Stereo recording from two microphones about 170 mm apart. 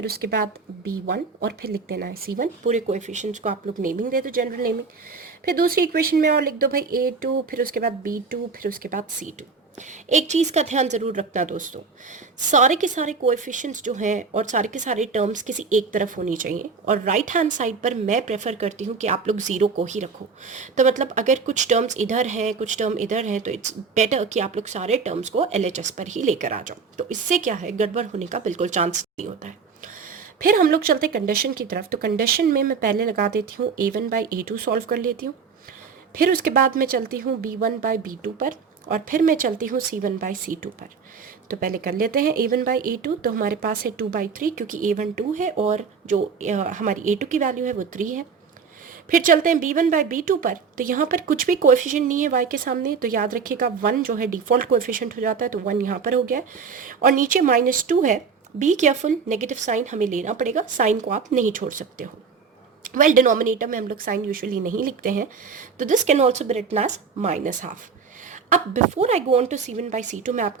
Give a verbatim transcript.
फिर उसके बाद बी वन और फिर लिख देना है सी वन। पूरे कोएफिशिएंट्स को आप लोग नेमिंग दे दो, जनरल नेमिंग। फिर दूसरी इक्वेशन में और लिख दो भाई ए टू, फिर उसके बाद बी टू, फिर उसके बाद सी टू। एक चीज़ का ध्यान ज़रूर रखना दोस्तों, सारे के सारे कोएफिशिएंट्स जो हैं और सारे के सारे टर्म्स किसी एक तरफ होनी चाहिए, और राइट हैंड साइड पर मैं प्रेफर करती हूँ कि आप लोग ज़ीरो को ही रखो। तो मतलब अगर कुछ टर्म्स इधर हैं, कुछ टर्म इधर हैं, तो इट्स बेटर कि आप लोग सारे टर्म्स को एल एच एस पर ही लेकर आ जाओ। तो इससे क्या है, गड़बड़ होने का बिल्कुल चांस नहीं होता है। फिर हम लोग चलते कंडीशन की तरफ। तो कंडीशन में मैं पहले लगा देती हूँ ए one by A to solve कर लेती हूँ, फिर उसके बाद मैं चलती हूँ B one by B to पर, और फिर मैं चलती हूँ सी वन बाई सी टू पर। तो पहले कर लेते हैं ए वन बाई ए टू। तो हमारे पास है टू बाई थ्री, क्योंकि ए वन टू है और जो आ, हमारी ए टू की वैल्यू है वो थ्री है। फिर चलते हैं B one by B to पर। तो यहाँ पर कुछ भी कोएफिशिएंट नहीं है y के सामने, तो याद रखिएगा वन जो है डिफ़ॉल्ट कोएफिशिएंट हो जाता है, तो वन यहाँ पर हो गया है। और नीचे माइनस टू है, बी केयरफुल, नेगेटिव साइन हमें लेना पड़ेगा, साइन को आप नहीं छोड़ सकते हो। वेल डिनोमिनेटर में हम लोग साइन यूजुअली नहीं लिखते हैं, तो this can also be written as minus half. अब before I go on to C one by C to मैं आपको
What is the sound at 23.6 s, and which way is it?
Speech, 45° right (ahead or behind).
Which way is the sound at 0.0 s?
70° right (ahead or behind).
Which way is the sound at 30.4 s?
60° right (ahead or behind).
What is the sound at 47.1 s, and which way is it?
A woman's voice, 45° right (ahead or behind).